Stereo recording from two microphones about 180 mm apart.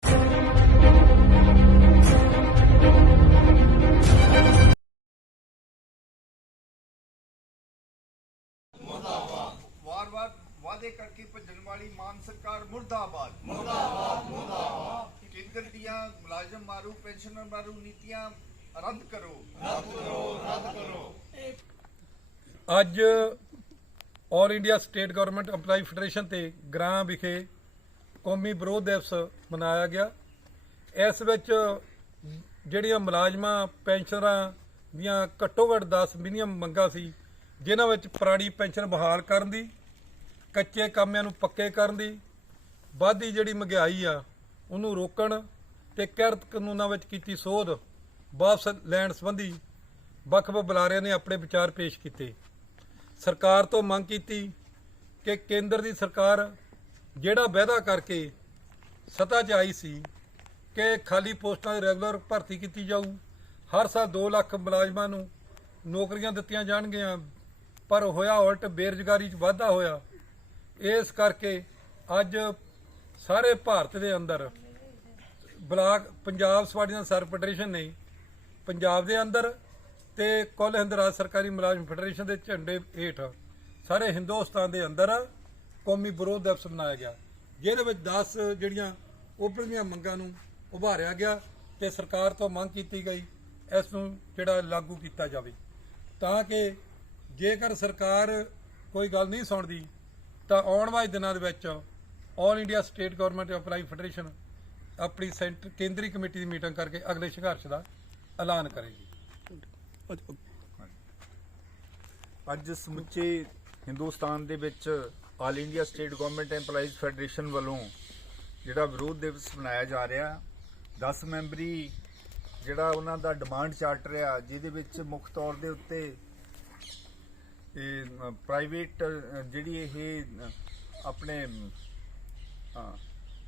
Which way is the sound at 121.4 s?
Centre (ahead or behind).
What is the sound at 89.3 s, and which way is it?
Speech, 55° right (ahead or behind).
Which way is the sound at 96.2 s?
30° left (ahead or behind).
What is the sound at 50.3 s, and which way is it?
A man's voice, 10° right (ahead or behind).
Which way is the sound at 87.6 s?
40° right (ahead or behind).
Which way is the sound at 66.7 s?
5° right (ahead or behind).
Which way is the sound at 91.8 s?
35° right (ahead or behind).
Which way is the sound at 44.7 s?
10° right (ahead or behind).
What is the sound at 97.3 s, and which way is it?
A man's voice, 50° left (ahead or behind).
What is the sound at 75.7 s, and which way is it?
A man's voice, 10° right (ahead or behind).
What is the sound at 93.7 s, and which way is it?
A man's voice, 10° right (ahead or behind).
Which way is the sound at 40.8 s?
Centre (ahead or behind).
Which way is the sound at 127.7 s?
5° right (ahead or behind).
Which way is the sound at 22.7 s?
10° right (ahead or behind).